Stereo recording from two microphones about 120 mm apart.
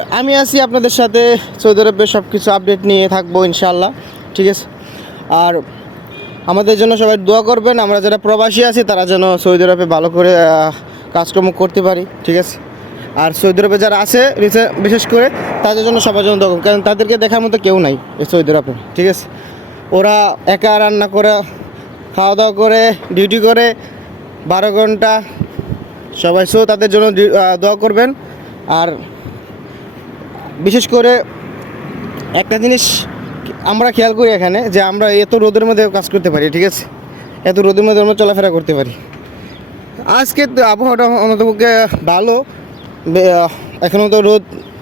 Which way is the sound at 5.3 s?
65° right (ahead or behind).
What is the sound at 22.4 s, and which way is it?
Speech, 65° right (ahead or behind).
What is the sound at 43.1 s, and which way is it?
Speech, 60° right (ahead or behind).